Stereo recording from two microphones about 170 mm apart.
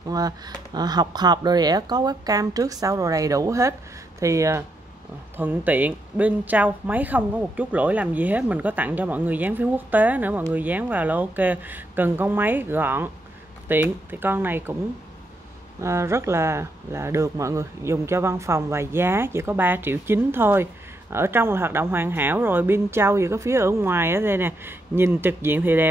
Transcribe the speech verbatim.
à, à, học họp rồi để có webcam trước sau rồi đầy đủ hết thì à, thuận tiện, bên trâu, máy không có một chút lỗi làm gì hết. Mình có tặng cho mọi người dán phím quốc tế nữa, mọi người dán vào là ok. Cần con máy gọn tiện thì con này cũng à, rất là là được mọi người, dùng cho văn phòng và giá chỉ có ba triệu chín thôi. Ở trong là hoạt động hoàn hảo rồi, pin trâu gì có phía ở ngoài ở đây nè, nhìn trực diện thì đẹp.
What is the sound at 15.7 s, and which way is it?
Speech, 15° right (ahead or behind).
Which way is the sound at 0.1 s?
20° right (ahead or behind).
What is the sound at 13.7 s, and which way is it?
Speech, 10° right (ahead or behind).